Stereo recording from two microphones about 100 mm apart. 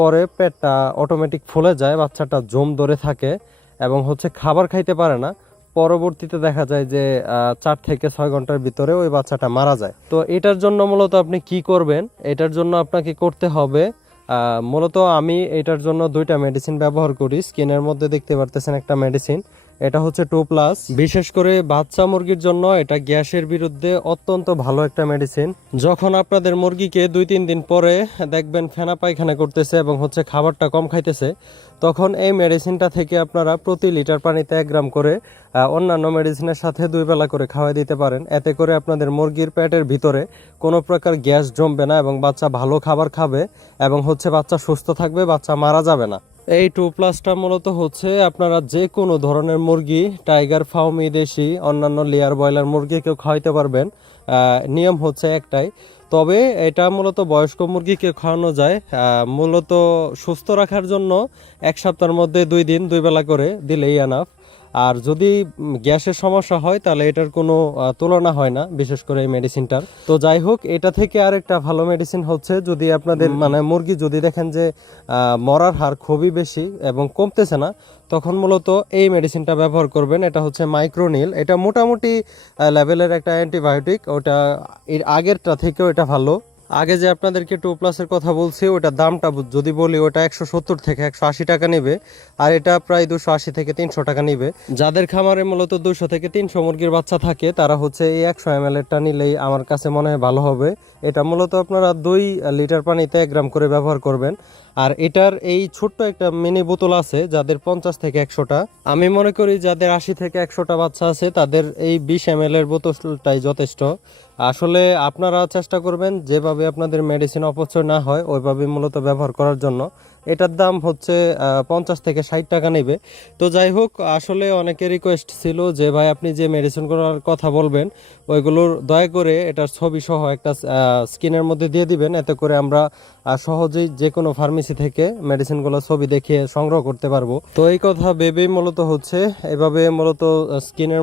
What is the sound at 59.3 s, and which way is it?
A man's voice, 90° left.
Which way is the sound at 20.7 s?
80° left.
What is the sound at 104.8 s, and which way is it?
Speech, 60° left (ahead or behind).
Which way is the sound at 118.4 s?
25° left (ahead or behind).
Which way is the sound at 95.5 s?
90° left.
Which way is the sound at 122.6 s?
60° left (ahead or behind).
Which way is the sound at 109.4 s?
90° left.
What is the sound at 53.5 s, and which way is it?
Speech, 40° left (ahead or behind).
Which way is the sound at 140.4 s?
50° left (ahead or behind).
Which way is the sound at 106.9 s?
70° left (ahead or behind).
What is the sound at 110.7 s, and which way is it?
A man's voice, 50° left (ahead or behind).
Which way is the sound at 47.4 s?
70° left (ahead or behind).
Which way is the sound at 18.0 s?
40° left (ahead or behind).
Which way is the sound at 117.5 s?
50° left (ahead or behind).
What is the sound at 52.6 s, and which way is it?
Speech, 30° left (ahead or behind).